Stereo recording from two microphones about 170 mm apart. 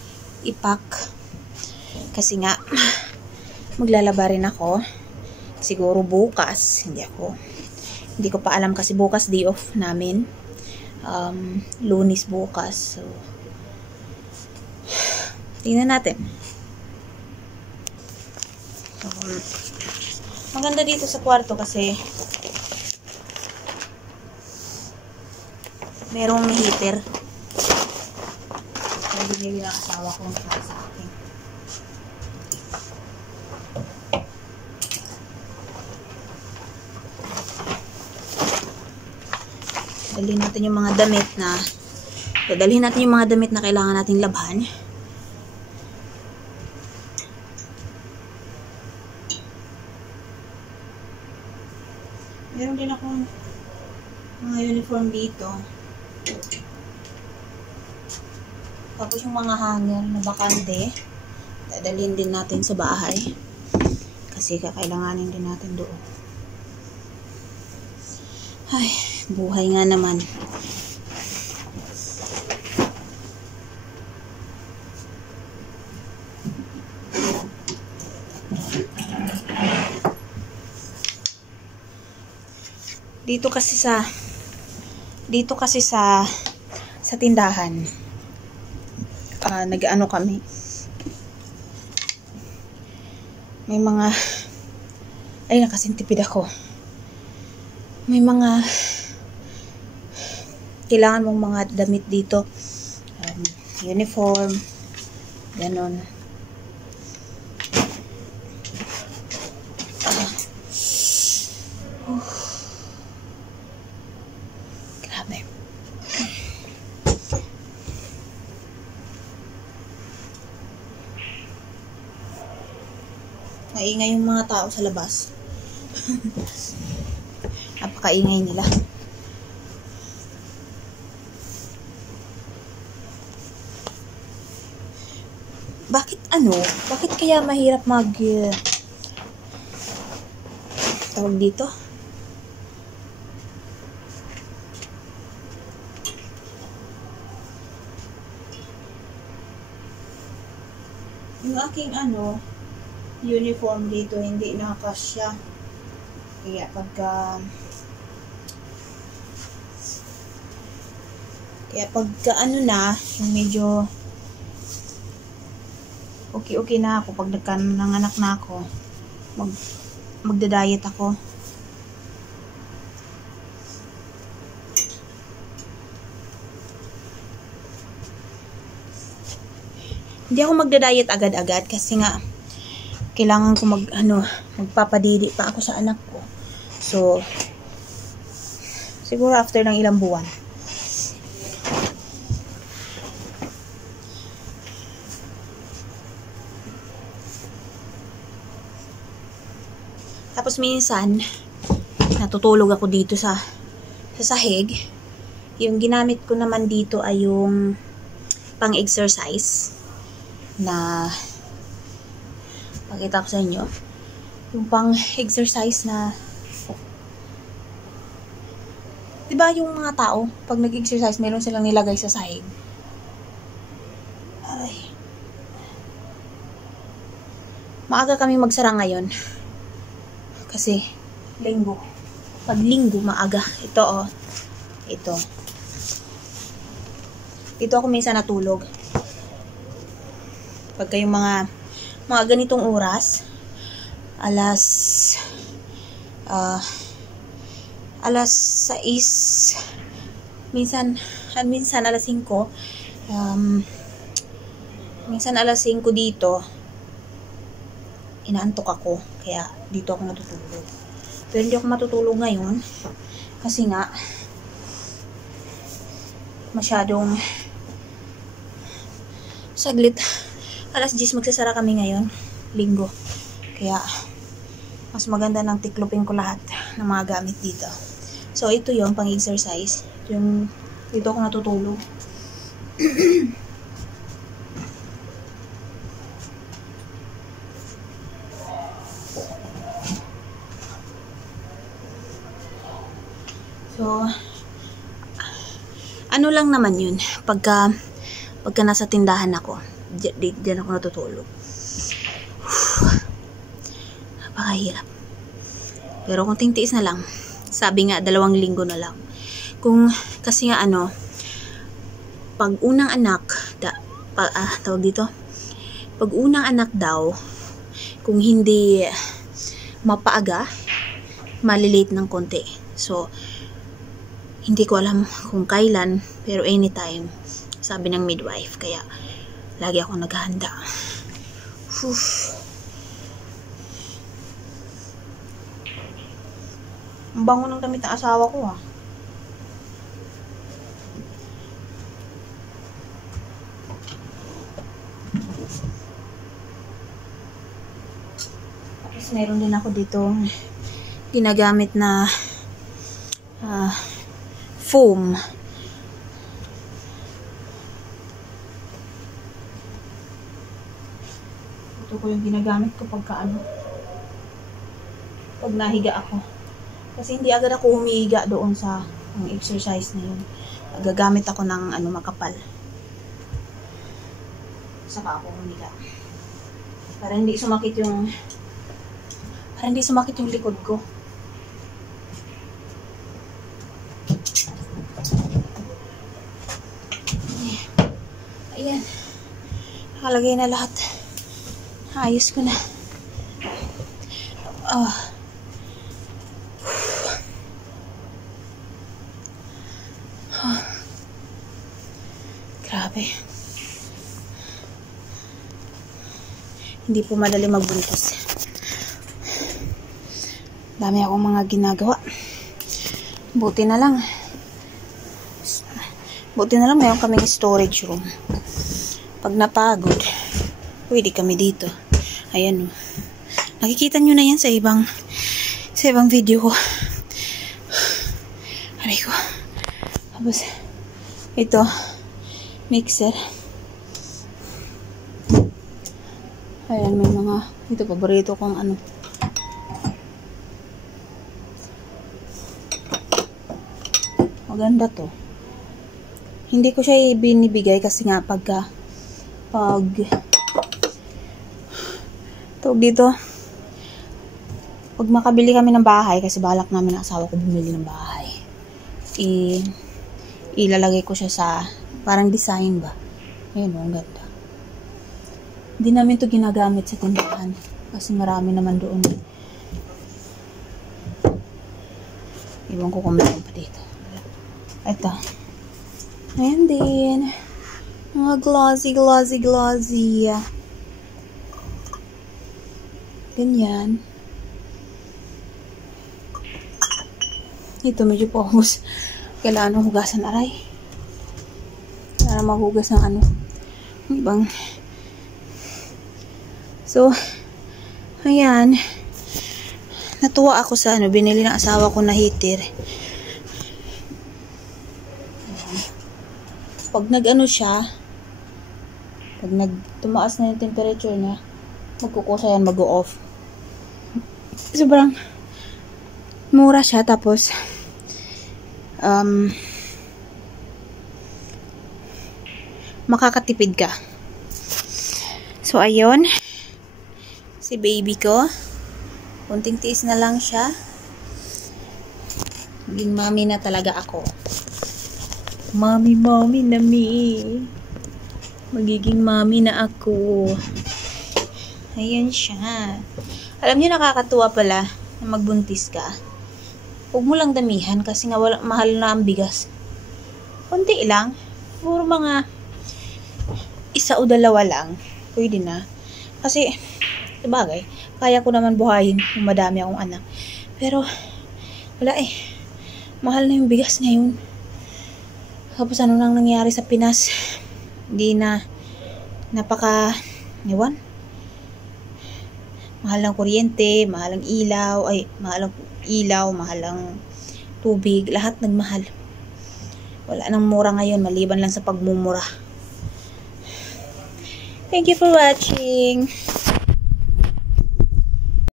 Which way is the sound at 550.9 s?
5° left (ahead or behind).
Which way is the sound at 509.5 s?
30° left (ahead or behind).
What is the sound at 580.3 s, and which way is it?
Speech, 5° right (ahead or behind).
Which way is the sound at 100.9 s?
Centre (ahead or behind).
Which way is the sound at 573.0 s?
5° left (ahead or behind).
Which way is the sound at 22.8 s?
45° right (ahead or behind).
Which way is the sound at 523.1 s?
Centre (ahead or behind).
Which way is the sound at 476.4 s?
20° left (ahead or behind).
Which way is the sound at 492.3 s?
15° left (ahead or behind).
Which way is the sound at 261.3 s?
5° left (ahead or behind).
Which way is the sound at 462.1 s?
15° left (ahead or behind).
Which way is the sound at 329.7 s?
10° left (ahead or behind).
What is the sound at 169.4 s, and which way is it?
Speech, 25° right (ahead or behind).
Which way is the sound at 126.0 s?
10° right (ahead or behind).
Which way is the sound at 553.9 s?
Centre (ahead or behind).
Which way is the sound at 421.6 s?
10° right (ahead or behind).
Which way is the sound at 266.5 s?
10° right (ahead or behind).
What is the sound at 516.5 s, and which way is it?
Speech, 10° left (ahead or behind).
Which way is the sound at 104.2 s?
Centre (ahead or behind).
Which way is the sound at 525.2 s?
5° left (ahead or behind).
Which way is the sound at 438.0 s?
25° left (ahead or behind).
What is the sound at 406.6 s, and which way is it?
A woman's voice, 10° left (ahead or behind).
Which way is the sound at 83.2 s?
5° left (ahead or behind).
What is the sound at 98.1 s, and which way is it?
A woman's voice, centre (ahead or behind).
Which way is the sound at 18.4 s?
50° right (ahead or behind).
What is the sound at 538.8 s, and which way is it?
Speech, 15° left (ahead or behind).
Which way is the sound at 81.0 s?
60° right (ahead or behind).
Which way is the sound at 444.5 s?
5° left (ahead or behind).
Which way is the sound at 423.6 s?
Centre (ahead or behind).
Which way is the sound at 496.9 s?
5° right (ahead or behind).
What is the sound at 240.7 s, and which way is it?
A woman's voice, centre (ahead or behind).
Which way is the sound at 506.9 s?
25° left (ahead or behind).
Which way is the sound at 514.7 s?
5° right (ahead or behind).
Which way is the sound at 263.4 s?
5° right (ahead or behind).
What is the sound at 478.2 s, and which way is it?
Speech, 25° left (ahead or behind).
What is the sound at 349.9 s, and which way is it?
Speech, 15° left (ahead or behind).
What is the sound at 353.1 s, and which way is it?
Camera, 5° left (ahead or behind).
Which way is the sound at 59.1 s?
25° right (ahead or behind).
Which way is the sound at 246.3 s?
5° right (ahead or behind).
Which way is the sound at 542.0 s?
5° right (ahead or behind).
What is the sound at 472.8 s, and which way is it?
Speech, centre (ahead or behind).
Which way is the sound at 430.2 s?
Centre (ahead or behind).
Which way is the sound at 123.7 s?
35° right (ahead or behind).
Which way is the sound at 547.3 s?
5° right (ahead or behind).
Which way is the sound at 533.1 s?
25° left (ahead or behind).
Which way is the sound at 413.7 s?
20° left (ahead or behind).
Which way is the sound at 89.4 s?
5° left (ahead or behind).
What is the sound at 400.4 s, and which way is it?
Speech, 10° left (ahead or behind).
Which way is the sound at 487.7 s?
20° left (ahead or behind).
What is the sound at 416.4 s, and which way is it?
A woman's voice, 15° left (ahead or behind).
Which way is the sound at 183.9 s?
10° left (ahead or behind).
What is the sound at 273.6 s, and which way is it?
A woman's voice, 5° left (ahead or behind).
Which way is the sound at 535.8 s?
20° left (ahead or behind).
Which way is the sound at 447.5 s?
15° left (ahead or behind).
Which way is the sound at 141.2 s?
20° right (ahead or behind).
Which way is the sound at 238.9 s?
Centre (ahead or behind).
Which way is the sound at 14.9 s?
5° left (ahead or behind).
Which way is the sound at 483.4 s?
20° left (ahead or behind).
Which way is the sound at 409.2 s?
10° left (ahead or behind).